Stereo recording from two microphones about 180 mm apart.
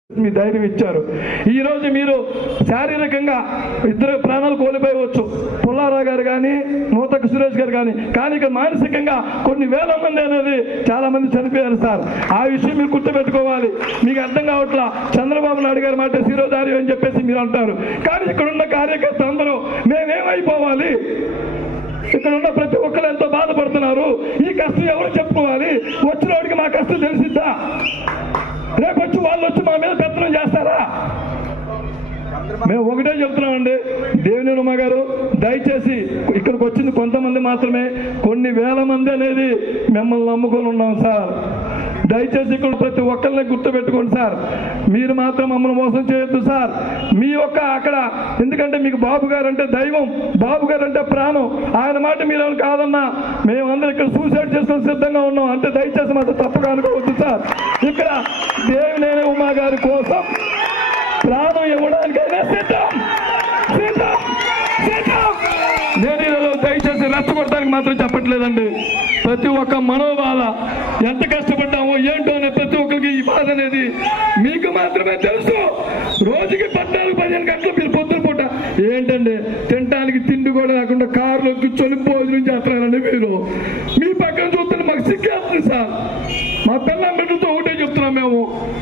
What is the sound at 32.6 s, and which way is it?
A man's voice, 45° right (ahead or behind).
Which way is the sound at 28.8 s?
45° right (ahead or behind).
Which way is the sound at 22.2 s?
45° right (ahead or behind).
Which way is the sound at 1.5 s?
45° right (ahead or behind).